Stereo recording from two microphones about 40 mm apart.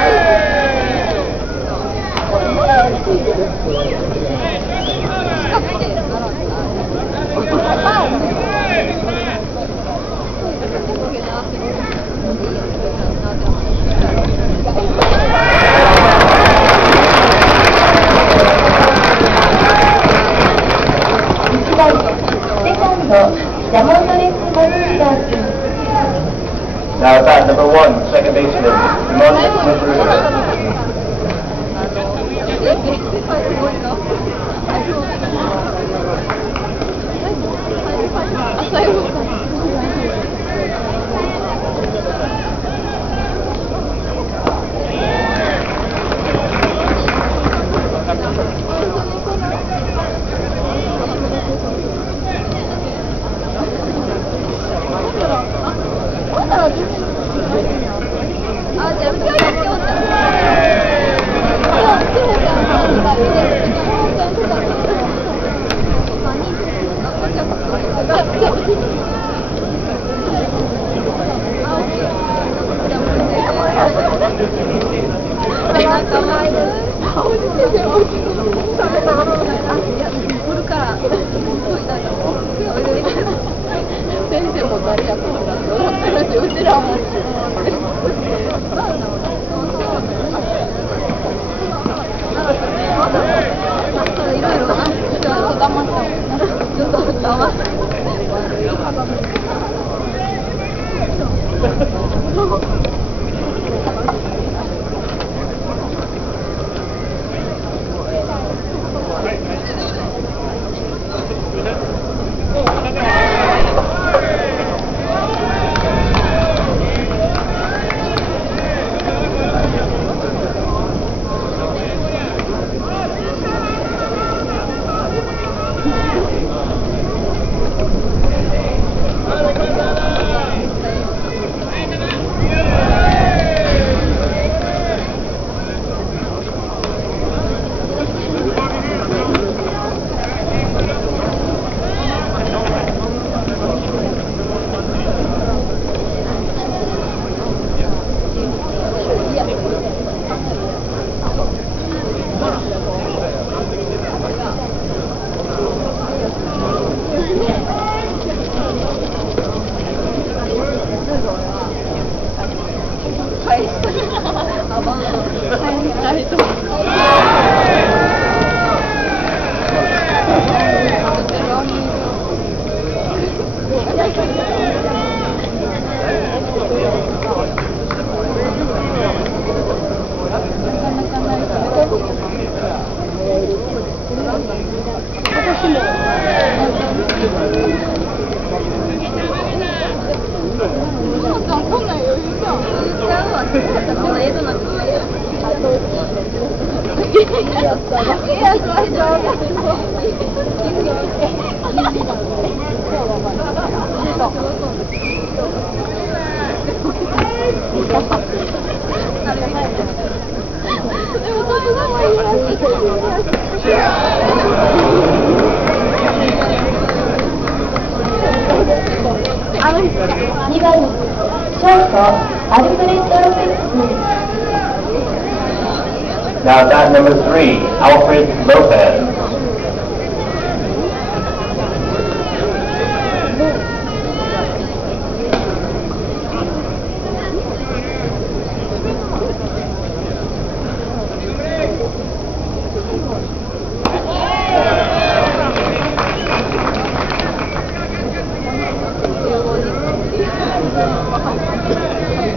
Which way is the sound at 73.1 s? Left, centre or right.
Right.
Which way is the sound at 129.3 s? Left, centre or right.
Right.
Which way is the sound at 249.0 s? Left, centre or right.
Right.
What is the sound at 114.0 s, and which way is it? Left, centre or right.
Vehicle, right.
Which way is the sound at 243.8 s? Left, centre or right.
Right.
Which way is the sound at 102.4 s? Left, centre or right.
Right.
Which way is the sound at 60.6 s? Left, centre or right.
Right.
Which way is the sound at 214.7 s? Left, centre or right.
Right.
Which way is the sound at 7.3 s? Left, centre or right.
Right.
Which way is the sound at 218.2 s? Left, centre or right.
Right.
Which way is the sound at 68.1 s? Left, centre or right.
Right.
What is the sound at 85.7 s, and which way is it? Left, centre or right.
Chatter, right.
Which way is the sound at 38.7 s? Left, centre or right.
Right.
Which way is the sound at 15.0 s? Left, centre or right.
Right.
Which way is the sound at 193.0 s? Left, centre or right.
Right.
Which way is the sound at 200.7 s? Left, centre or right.
Right.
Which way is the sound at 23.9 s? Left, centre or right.
Right.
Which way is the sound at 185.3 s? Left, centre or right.
Right.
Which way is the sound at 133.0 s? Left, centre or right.
Right.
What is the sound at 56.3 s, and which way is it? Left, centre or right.
Vehicle, right.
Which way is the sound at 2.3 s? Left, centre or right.
Right.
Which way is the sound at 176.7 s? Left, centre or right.
Right.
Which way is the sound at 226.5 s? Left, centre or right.
Right.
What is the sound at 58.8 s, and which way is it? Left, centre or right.
Chatter, right.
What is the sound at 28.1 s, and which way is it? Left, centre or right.
Speech, right.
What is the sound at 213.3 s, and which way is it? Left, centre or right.
Chatter, right.